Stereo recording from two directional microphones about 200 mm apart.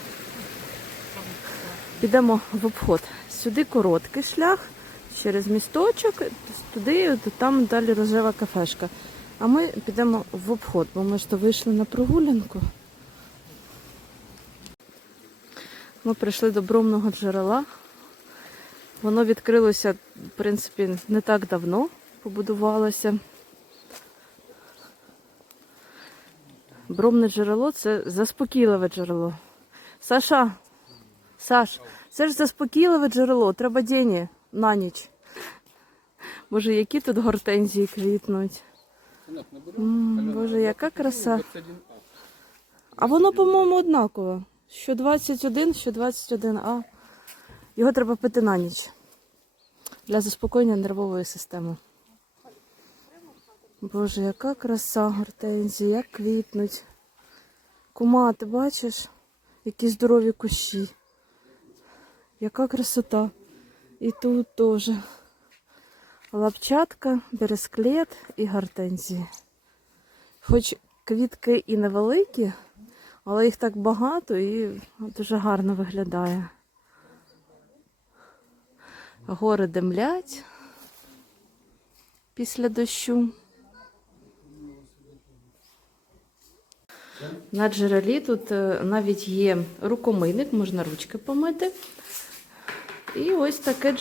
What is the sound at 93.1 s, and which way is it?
Speech, 5° right (ahead or behind).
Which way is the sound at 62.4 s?
15° right (ahead or behind).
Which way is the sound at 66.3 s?
10° right (ahead or behind).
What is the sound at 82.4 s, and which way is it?
Speech, centre (ahead or behind).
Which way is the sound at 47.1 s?
15° right (ahead or behind).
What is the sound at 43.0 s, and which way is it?
Speech, 25° right (ahead or behind).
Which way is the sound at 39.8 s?
15° right (ahead or behind).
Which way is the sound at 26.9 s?
5° right (ahead or behind).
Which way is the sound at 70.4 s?
25° right (ahead or behind).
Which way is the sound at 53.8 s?
20° right (ahead or behind).